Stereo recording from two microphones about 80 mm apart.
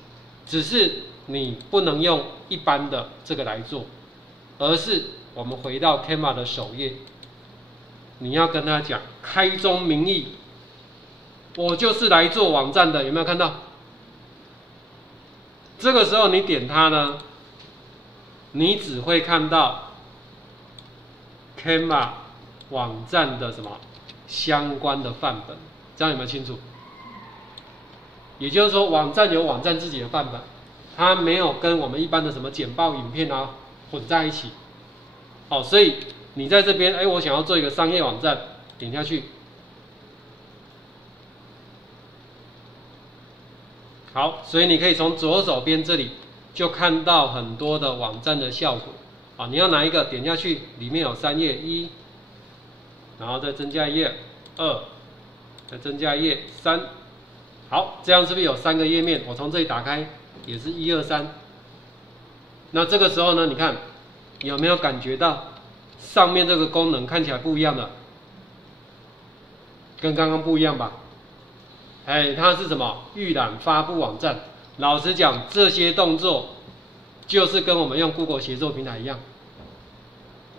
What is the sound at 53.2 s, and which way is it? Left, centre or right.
A man's voice, centre.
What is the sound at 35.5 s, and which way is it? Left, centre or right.
A man's voice, centre.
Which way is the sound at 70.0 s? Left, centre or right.
Centre.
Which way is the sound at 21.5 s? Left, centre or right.
Centre.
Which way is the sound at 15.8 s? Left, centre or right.
Centre.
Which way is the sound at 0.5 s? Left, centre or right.
Centre.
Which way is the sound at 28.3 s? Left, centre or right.
Centre.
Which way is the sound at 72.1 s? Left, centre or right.
Centre.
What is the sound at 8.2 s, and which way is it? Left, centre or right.
A man's voice, centre.